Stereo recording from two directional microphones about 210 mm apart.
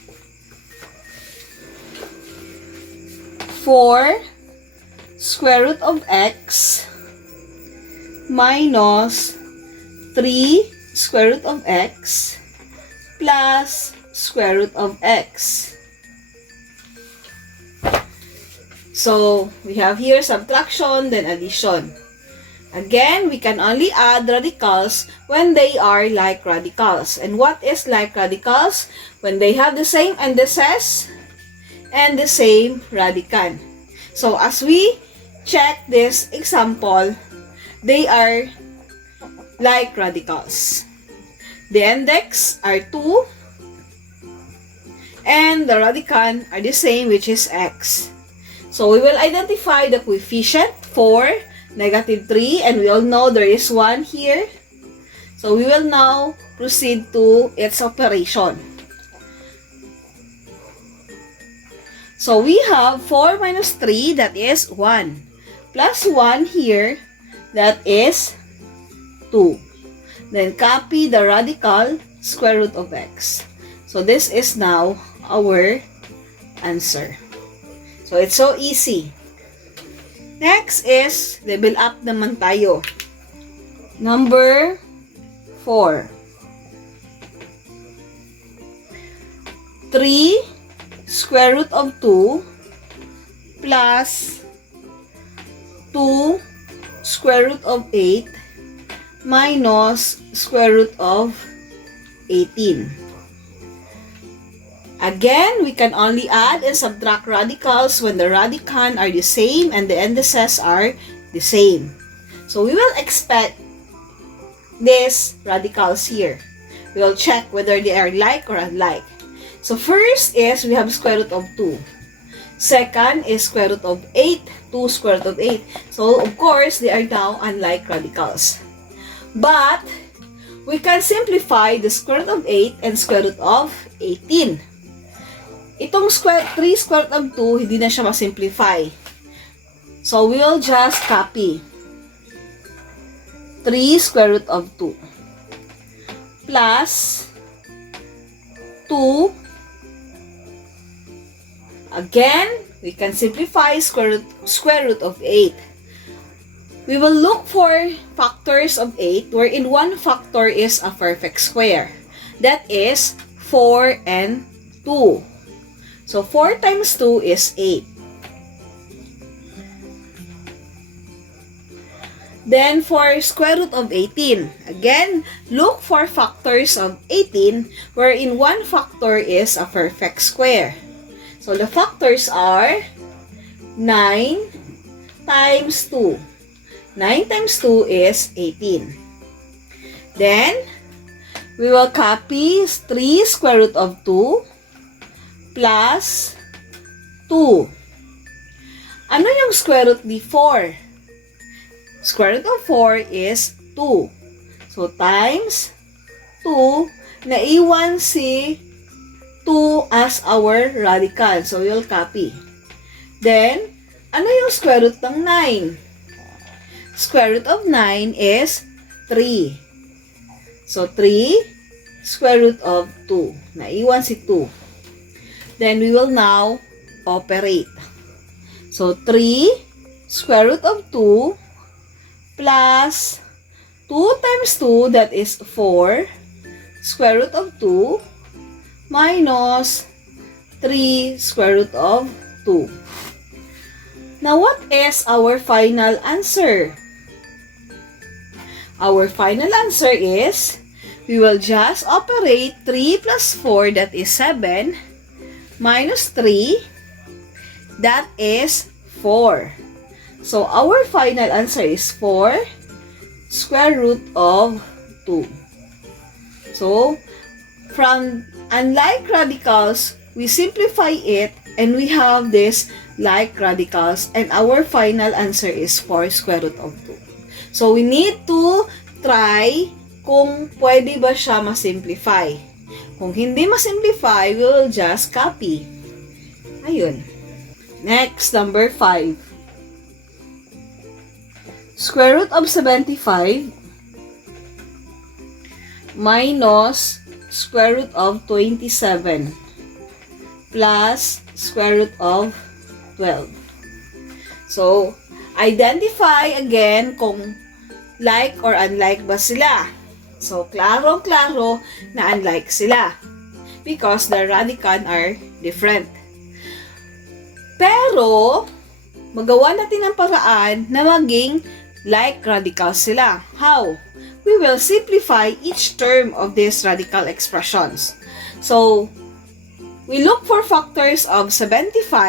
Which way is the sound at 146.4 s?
25° left (ahead or behind).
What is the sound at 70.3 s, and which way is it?
A woman's voice, 35° left (ahead or behind).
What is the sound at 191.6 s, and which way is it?
Speech, 25° left (ahead or behind).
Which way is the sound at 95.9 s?
30° left (ahead or behind).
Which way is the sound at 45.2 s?
35° left (ahead or behind).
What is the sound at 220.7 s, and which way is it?
Speech, 30° left (ahead or behind).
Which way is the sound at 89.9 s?
25° left (ahead or behind).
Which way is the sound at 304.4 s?
30° left (ahead or behind).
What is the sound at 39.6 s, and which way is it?
A woman's voice, 35° left (ahead or behind).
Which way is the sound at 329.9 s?
30° left (ahead or behind).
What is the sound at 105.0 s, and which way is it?
A woman's voice, 30° left (ahead or behind).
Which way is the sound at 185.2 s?
30° left (ahead or behind).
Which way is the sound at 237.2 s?
30° left (ahead or behind).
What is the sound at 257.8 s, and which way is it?
Speech, 40° left (ahead or behind).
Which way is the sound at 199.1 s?
30° left (ahead or behind).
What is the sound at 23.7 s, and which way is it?
A woman's voice, 30° left (ahead or behind).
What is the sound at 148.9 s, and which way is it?
Speech, 25° left (ahead or behind).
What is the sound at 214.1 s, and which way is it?
A woman's voice, 35° left (ahead or behind).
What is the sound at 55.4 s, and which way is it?
A woman's voice, 30° left (ahead or behind).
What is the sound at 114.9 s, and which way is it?
A woman's voice, 30° left (ahead or behind).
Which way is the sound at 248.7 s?
30° left (ahead or behind).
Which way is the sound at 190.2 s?
35° left (ahead or behind).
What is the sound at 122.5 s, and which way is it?
Speech, 30° left (ahead or behind).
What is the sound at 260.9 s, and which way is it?
Speech, 25° left (ahead or behind).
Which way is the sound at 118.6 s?
30° left (ahead or behind).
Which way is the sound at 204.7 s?
30° left (ahead or behind).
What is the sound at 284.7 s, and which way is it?
A woman's voice, 30° left (ahead or behind).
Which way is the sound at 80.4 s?
30° left (ahead or behind).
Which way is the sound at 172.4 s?
30° left (ahead or behind).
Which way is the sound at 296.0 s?
30° left (ahead or behind).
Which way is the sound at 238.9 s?
30° left (ahead or behind).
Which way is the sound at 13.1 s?
30° left (ahead or behind).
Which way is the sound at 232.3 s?
30° left (ahead or behind).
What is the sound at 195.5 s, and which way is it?
Speech, 30° left (ahead or behind).